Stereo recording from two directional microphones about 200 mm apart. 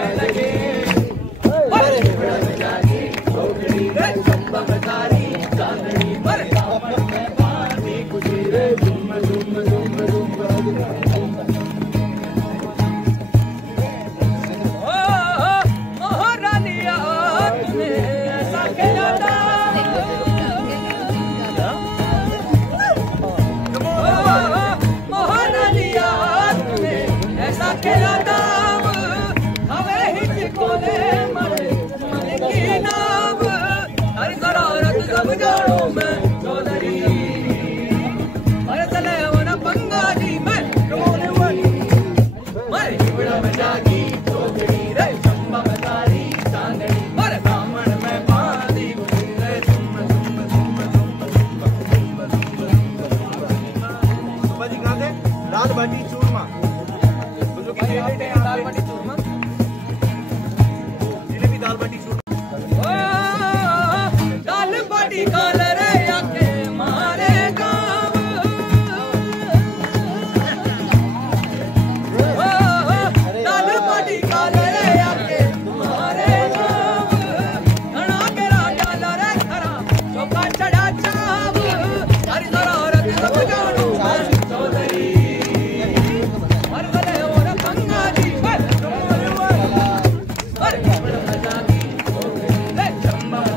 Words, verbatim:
दाल बाटी चूरमा दाल बाटी चूरमा जिलेबी दाल बाटी चूरमा दाल बाटी काल रे आके मारे गाँव दाल बाटी काल रे आके मारे गाँव घना के राजा रे खरा चौका चढ़ा चाव हरी जरूरत सब जानो चौधरी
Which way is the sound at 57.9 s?
5° right (ahead or behind).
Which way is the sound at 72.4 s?
Centre (ahead or behind).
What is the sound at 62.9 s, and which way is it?
Music, centre (ahead or behind).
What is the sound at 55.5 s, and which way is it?
Music, 15° right (ahead or behind).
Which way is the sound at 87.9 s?
Centre (ahead or behind).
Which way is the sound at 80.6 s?
Centre (ahead or behind).